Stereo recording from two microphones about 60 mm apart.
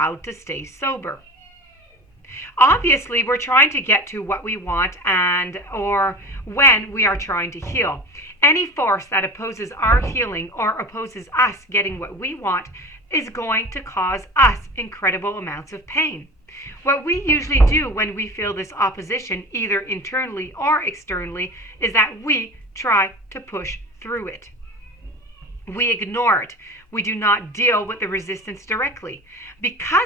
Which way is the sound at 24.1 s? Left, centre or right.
Left.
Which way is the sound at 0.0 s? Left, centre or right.
Left.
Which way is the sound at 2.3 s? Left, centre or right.
Left.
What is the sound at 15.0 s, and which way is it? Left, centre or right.
A woman's voice, left.